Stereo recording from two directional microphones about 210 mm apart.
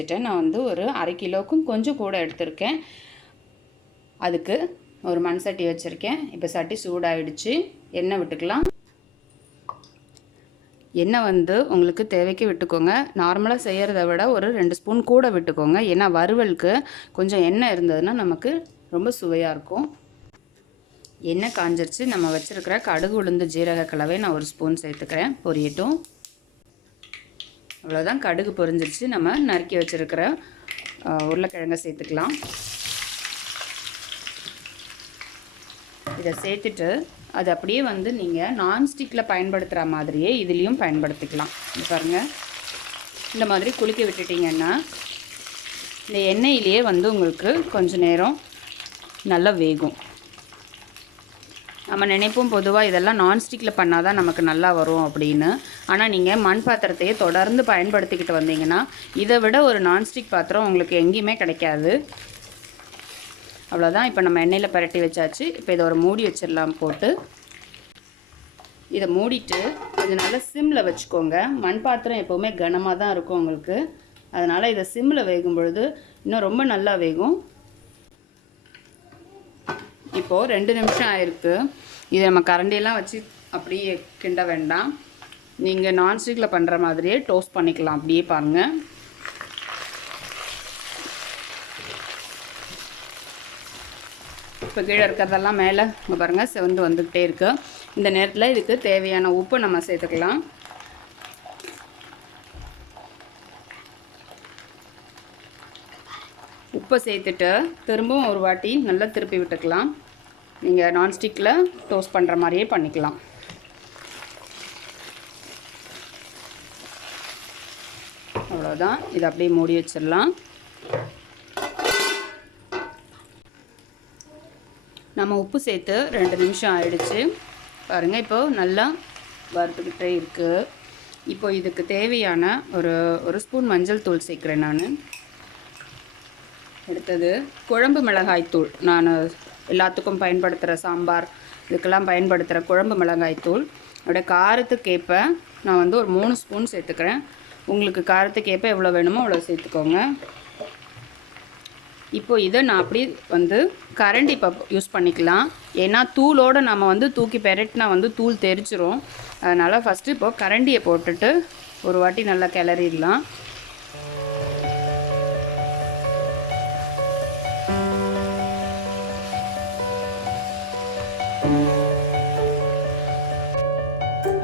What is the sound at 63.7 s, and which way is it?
Speech, 50° left (ahead or behind).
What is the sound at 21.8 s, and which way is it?
Speech, 50° left (ahead or behind).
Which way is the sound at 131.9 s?
50° left (ahead or behind).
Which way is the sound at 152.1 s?
50° left (ahead or behind).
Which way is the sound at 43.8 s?
60° left (ahead or behind).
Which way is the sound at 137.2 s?
50° left (ahead or behind).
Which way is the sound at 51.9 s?
50° left (ahead or behind).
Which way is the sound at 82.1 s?
50° left (ahead or behind).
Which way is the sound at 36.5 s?
50° left (ahead or behind).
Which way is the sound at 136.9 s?
25° left (ahead or behind).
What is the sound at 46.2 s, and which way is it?
Speech, 50° left (ahead or behind).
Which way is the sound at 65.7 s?
50° left (ahead or behind).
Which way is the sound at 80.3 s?
35° left (ahead or behind).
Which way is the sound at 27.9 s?
50° left (ahead or behind).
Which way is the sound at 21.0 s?
30° left (ahead or behind).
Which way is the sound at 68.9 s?
40° left (ahead or behind).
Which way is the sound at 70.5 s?
35° left (ahead or behind).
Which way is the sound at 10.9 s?
45° left (ahead or behind).